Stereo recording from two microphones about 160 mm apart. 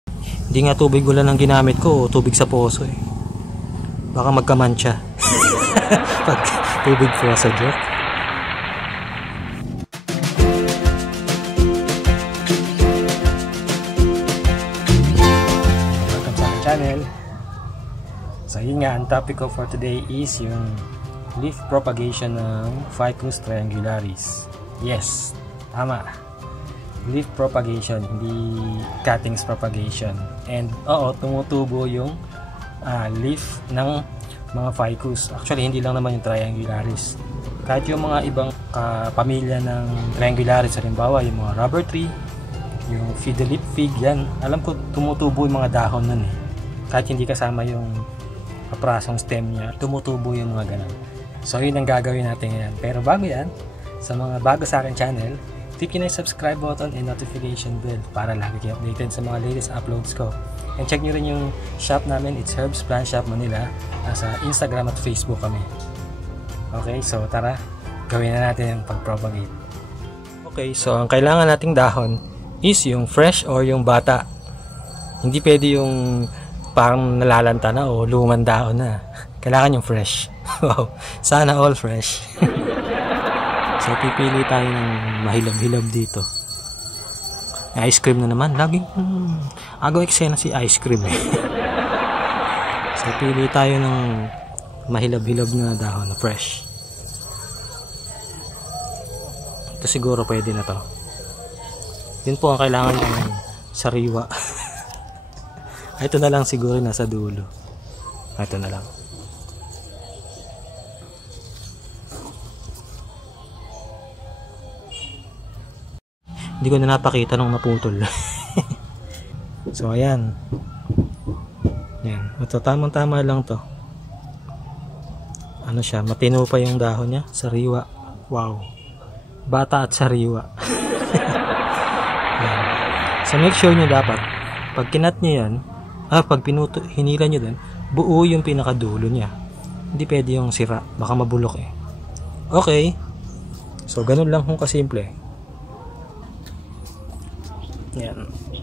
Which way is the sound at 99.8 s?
5° right (ahead or behind).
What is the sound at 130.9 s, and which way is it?
Music, centre (ahead or behind).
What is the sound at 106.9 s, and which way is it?
Speech, 10° left (ahead or behind).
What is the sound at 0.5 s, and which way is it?
Speech, centre (ahead or behind).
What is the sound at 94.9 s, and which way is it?
Speech, centre (ahead or behind).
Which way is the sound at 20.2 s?
55° left (ahead or behind).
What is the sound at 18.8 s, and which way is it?
Speech, 5° right (ahead or behind).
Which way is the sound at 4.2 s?
5° left (ahead or behind).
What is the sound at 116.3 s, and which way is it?
Speech, centre (ahead or behind).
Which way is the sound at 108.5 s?
5° left (ahead or behind).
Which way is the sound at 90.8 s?
5° left (ahead or behind).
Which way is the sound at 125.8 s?
Centre (ahead or behind).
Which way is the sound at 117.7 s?
Centre (ahead or behind).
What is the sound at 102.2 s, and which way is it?
Speech, 5° left (ahead or behind).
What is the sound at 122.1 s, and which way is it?
A man's voice, 5° left (ahead or behind).